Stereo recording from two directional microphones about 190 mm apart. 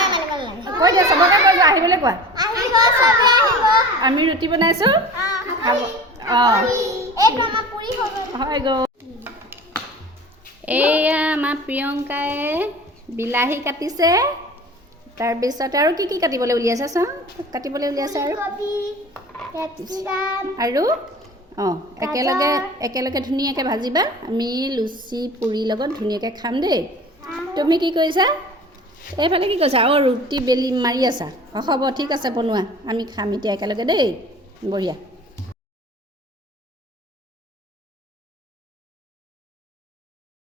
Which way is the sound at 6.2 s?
20° right (ahead or behind).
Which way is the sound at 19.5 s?
20° right (ahead or behind).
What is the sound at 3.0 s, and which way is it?
A woman's voice, 20° right (ahead or behind).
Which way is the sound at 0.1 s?
25° right (ahead or behind).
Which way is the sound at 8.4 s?
20° right (ahead or behind).